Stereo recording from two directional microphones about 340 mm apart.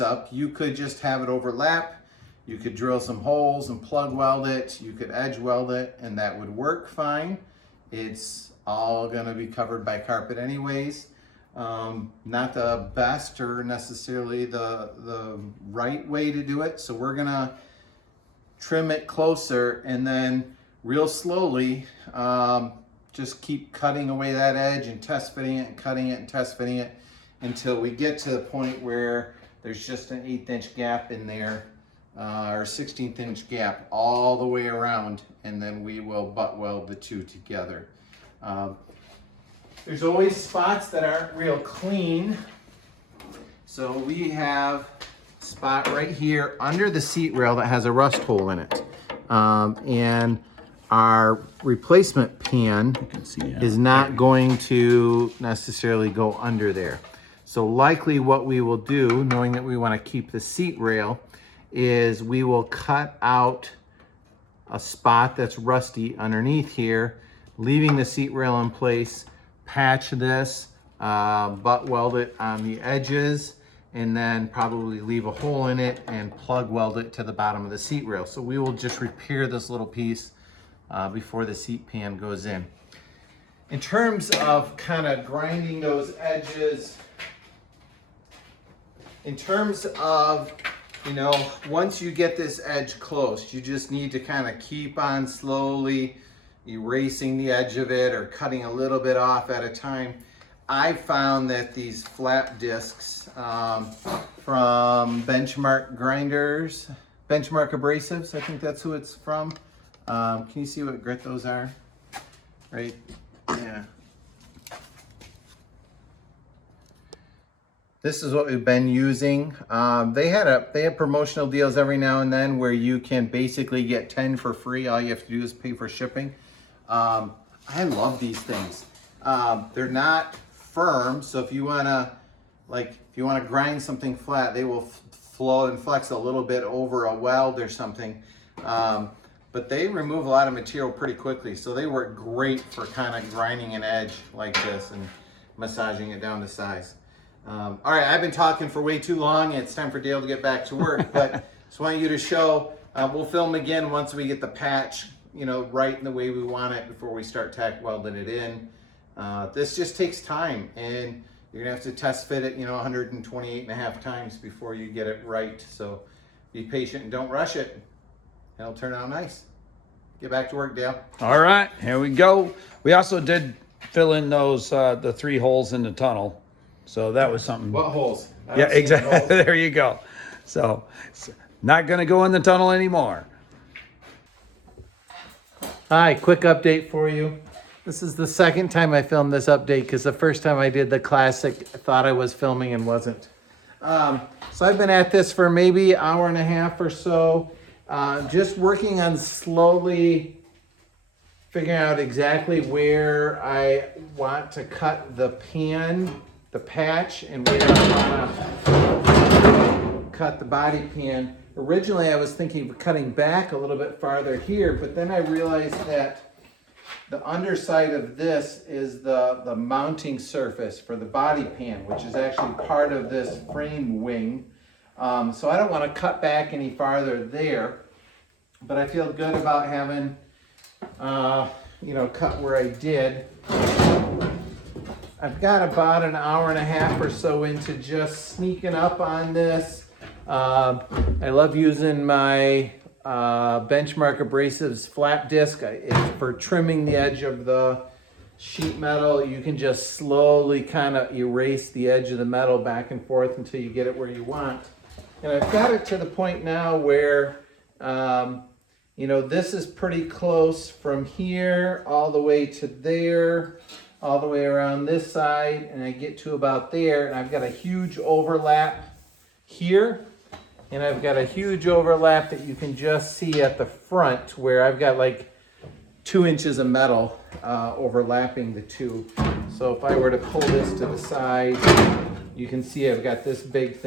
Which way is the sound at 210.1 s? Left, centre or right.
Centre.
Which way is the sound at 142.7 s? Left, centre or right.
Centre.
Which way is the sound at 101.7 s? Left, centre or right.
Centre.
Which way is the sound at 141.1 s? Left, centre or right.
Centre.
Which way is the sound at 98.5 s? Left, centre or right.
Centre.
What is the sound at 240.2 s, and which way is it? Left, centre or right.
Speech, centre.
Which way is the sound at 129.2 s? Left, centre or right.
Centre.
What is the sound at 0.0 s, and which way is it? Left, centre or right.
Speech, centre.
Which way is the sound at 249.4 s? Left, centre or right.
Centre.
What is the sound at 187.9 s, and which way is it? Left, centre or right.
A man's voice, centre.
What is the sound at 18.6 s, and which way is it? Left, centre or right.
Speech, centre.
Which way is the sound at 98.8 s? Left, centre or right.
Centre.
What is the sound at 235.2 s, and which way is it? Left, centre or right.
A man's voice, centre.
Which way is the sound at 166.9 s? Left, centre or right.
Centre.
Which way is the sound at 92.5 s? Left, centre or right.
Centre.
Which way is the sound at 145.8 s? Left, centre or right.
Centre.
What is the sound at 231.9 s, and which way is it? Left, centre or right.
Speech, centre.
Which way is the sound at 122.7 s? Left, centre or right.
Centre.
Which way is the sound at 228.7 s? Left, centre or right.
Centre.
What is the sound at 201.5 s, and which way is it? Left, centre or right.
Speech, centre.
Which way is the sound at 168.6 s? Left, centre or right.
Centre.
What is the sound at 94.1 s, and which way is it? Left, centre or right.
Speech, centre.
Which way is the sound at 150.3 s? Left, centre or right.
Centre.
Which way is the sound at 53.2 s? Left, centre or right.
Centre.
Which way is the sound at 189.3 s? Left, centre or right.
Centre.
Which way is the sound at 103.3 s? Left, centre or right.
Centre.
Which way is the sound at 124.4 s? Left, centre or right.
Centre.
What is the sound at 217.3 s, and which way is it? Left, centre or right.
A man's voice, centre.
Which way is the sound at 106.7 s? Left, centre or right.
Centre.